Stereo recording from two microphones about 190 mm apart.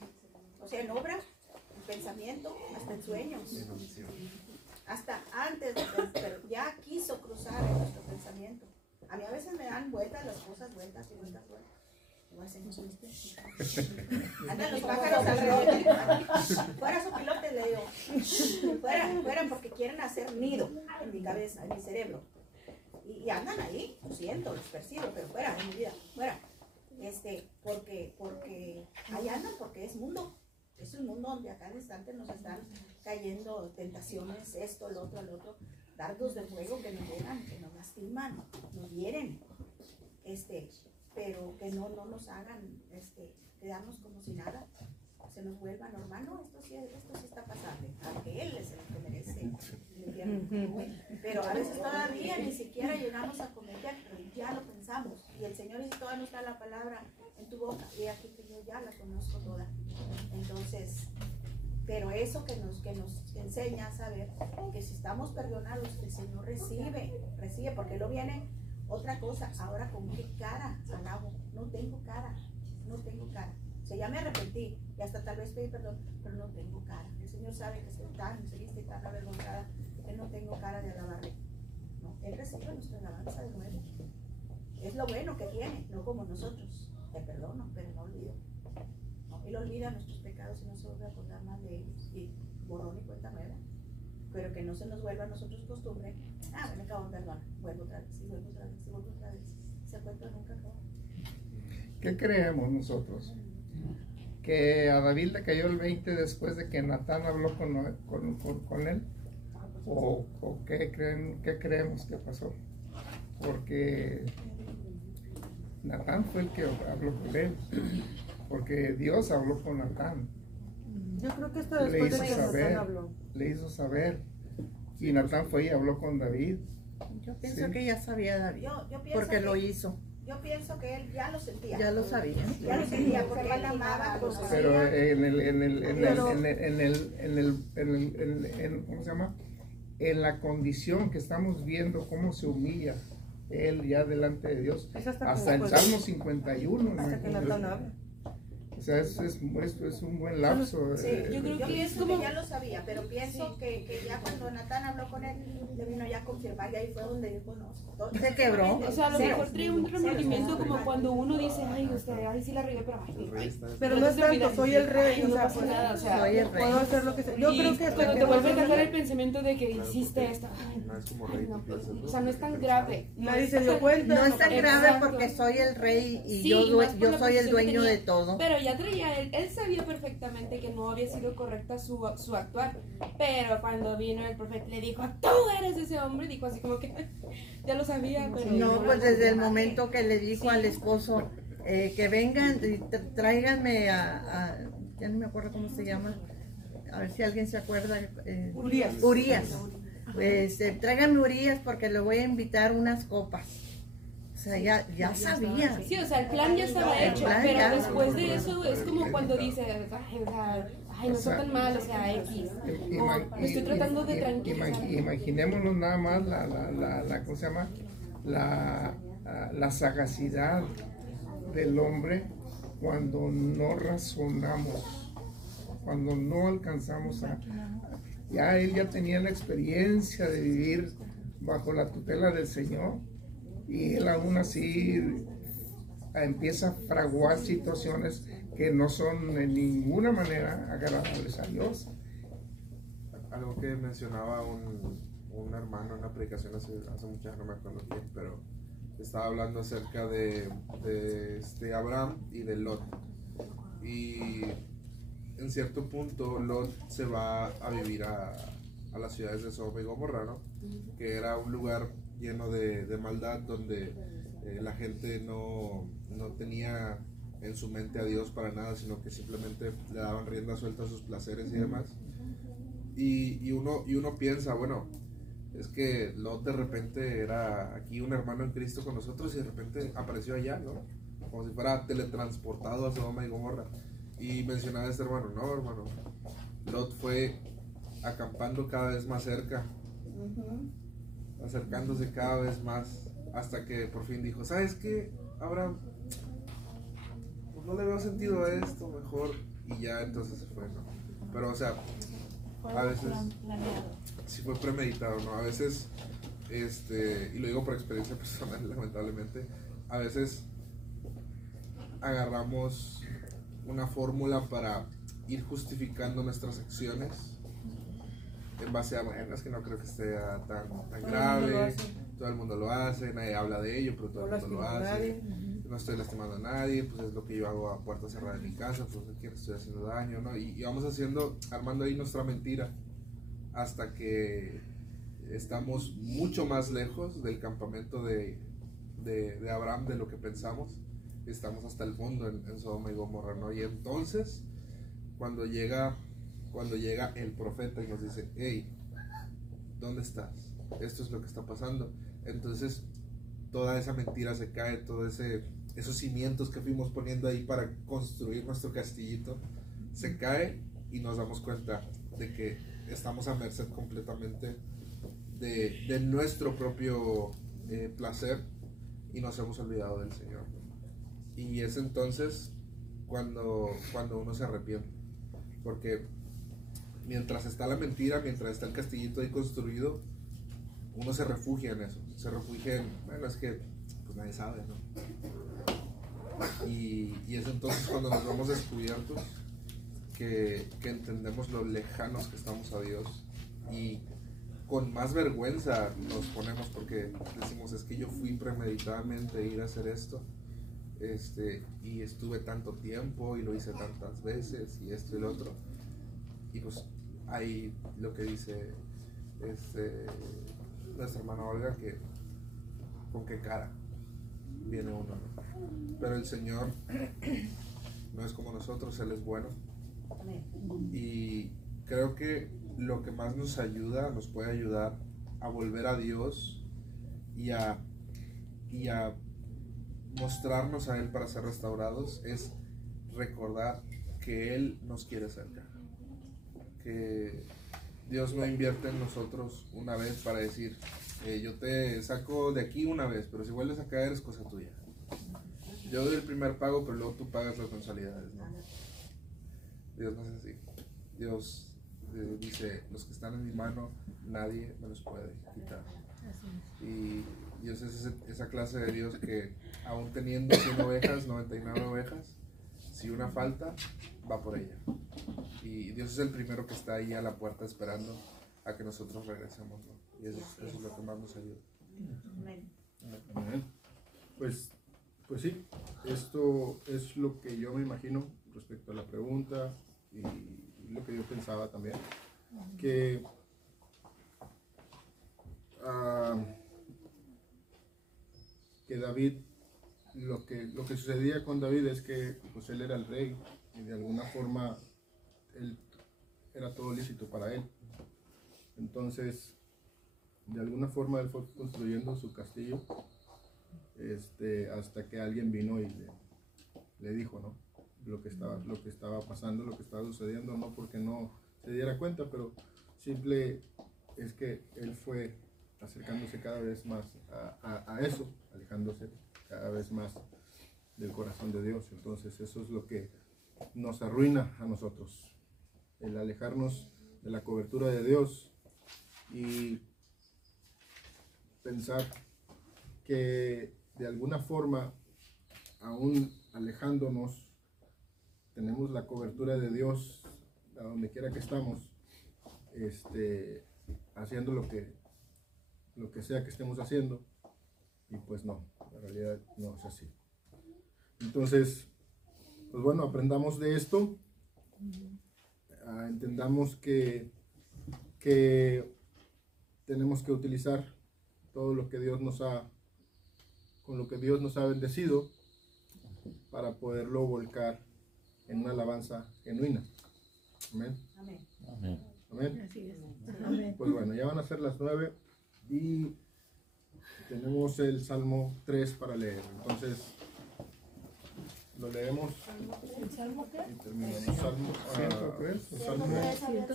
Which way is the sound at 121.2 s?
15° left (ahead or behind).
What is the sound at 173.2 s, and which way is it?
A woman's voice, 15° left (ahead or behind).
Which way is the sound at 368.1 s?
15° right (ahead or behind).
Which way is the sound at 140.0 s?
55° left (ahead or behind).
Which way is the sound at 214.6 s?
55° left (ahead or behind).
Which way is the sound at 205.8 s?
30° right (ahead or behind).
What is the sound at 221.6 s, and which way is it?
Speech, 55° left (ahead or behind).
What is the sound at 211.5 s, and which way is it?
A woman's voice, 35° right (ahead or behind).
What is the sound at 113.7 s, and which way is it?
Speech, 55° left (ahead or behind).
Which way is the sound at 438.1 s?
15° right (ahead or behind).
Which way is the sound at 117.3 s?
60° left (ahead or behind).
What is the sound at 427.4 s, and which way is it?
Speech, 15° right (ahead or behind).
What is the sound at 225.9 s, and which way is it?
Speech, 55° left (ahead or behind).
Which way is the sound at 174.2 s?
60° left (ahead or behind).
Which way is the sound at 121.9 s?
55° left (ahead or behind).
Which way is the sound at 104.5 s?
55° left (ahead or behind).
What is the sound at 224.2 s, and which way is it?
Speech, 55° left (ahead or behind).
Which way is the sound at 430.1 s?
15° right (ahead or behind).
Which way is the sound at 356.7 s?
15° right (ahead or behind).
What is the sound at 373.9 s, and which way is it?
Speech, 15° right (ahead or behind).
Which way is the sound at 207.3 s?
60° left (ahead or behind).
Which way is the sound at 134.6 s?
50° left (ahead or behind).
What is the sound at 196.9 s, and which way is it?
Speech, 60° left (ahead or behind).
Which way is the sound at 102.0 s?
55° left (ahead or behind).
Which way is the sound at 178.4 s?
30° right (ahead or behind).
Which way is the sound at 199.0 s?
60° left (ahead or behind).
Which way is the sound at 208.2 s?
30° right (ahead or behind).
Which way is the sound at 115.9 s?
55° left (ahead or behind).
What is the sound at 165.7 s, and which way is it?
A woman's voice, 30° right (ahead or behind).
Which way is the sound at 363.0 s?
15° right (ahead or behind).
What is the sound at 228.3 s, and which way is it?
Speech, 55° left (ahead or behind).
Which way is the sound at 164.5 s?
15° left (ahead or behind).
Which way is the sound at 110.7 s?
55° left (ahead or behind).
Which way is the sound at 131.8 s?
60° left (ahead or behind).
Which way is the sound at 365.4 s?
15° right (ahead or behind).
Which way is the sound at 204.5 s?
60° left (ahead or behind).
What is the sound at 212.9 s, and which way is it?
Speech, 55° left (ahead or behind).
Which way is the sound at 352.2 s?
15° right (ahead or behind).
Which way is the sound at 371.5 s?
15° right (ahead or behind).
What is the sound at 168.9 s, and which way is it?
A woman's voice, 30° right (ahead or behind).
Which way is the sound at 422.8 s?
15° right (ahead or behind).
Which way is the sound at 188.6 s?
60° left (ahead or behind).